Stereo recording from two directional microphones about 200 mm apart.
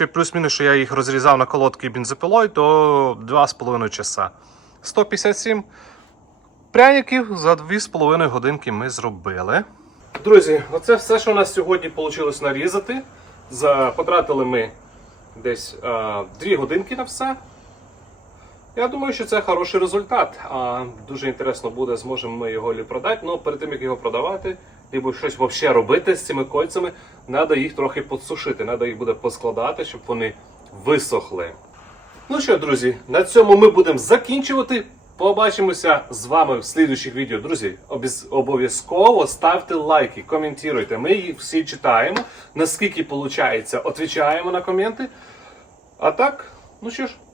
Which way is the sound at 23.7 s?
15° right (ahead or behind).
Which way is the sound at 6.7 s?
5° left (ahead or behind).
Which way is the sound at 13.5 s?
20° right (ahead or behind).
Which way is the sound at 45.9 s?
15° right (ahead or behind).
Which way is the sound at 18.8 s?
15° right (ahead or behind).